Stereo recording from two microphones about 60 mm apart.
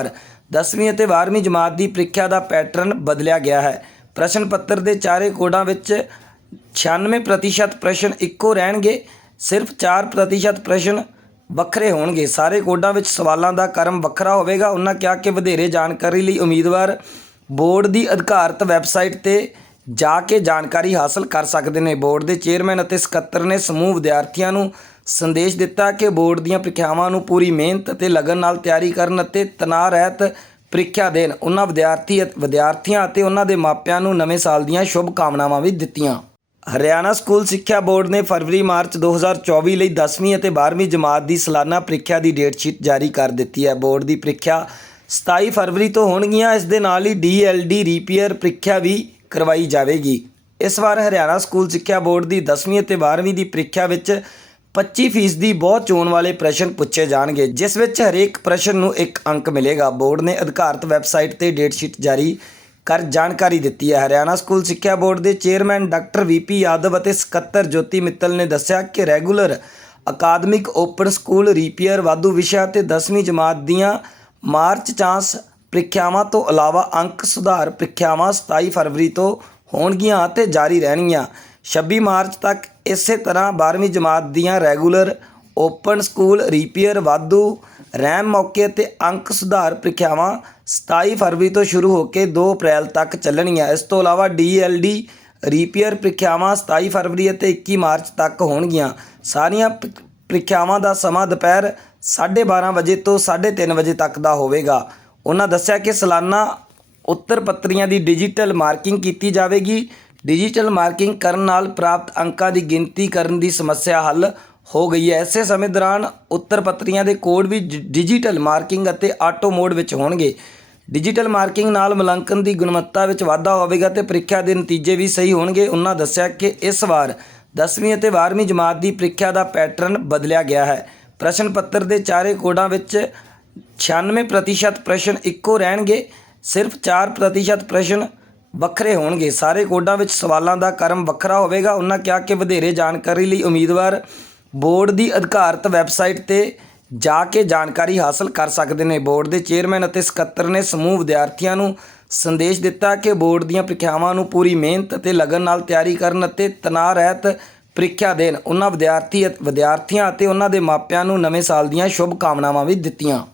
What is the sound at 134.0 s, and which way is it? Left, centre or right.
Speech, centre.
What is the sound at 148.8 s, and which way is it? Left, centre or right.
Speech, centre.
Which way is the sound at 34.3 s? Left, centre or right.
Centre.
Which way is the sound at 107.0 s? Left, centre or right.
Left.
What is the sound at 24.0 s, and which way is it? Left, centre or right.
Speech, centre.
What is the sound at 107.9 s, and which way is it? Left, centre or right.
Speech, right.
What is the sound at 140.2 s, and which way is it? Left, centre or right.
Speech, centre.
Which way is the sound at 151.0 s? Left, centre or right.
Centre.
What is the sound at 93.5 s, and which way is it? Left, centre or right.
Speech, centre.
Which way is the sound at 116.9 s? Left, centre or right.
Centre.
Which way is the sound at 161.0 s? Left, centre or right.
Centre.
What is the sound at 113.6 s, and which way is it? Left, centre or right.
Speech, centre.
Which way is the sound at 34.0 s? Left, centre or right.
Centre.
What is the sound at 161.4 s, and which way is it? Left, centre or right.
Speech, centre.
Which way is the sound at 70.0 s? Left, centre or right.
Centre.